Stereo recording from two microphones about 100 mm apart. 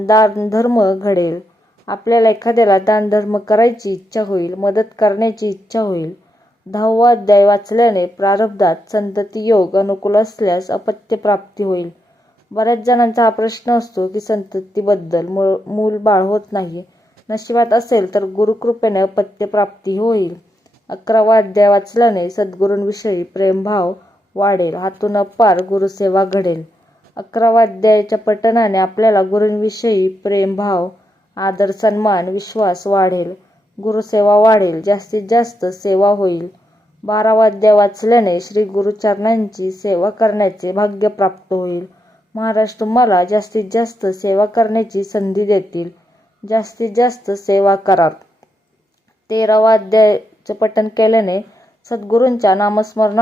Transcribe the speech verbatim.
दान धर्म घडेल. आपल्याला एखाद्याला दान धर्म करायची इच्छा होईल, मदत करण्याची इच्छा होईल. दहावा अध्याय वाचल्याने प्रारब्धात संतती योग अनुकूल असल्यास अपत्य प्राप्ती होईल. बऱ्याच जणांचा हा प्रश्न असतो की संततीबद्दल, मूल बाळ होत नाही. नशिबात असेल तर गुरुकृपेने अपत्य प्राप्ती होईल. अकरावा अध्याय वाचल्याने सद्गुरूंविषयी प्रेमभाव वाढेल. हातून अपार गुरुसेवा घडेल. अकरावा अध्यायाच्या पठणाने आपल्याला गुरूंविषयी प्रेमभाव, आदर, सन्मान, विश्वास वाढेल. गुरुसेवा वाढेल. जास्तीत जास्त सेवा होईल. बारावा अध्याय वाचल्याने श्री गुरुचरणांची सेवा करण्याचे भाग्य प्राप्त होईल. महाराज तुम्हाला जास्तीत जास्त सेवा करण्याची संधी देतील. जास्तीत जास्त सेवा करा. तेरावा अध्यायाचे पठण केल्याने सद्गुरूंच्या नामस्मरणा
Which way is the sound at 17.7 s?
35° left (ahead or behind).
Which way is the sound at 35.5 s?
40° left (ahead or behind).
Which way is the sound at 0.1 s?
35° left (ahead or behind).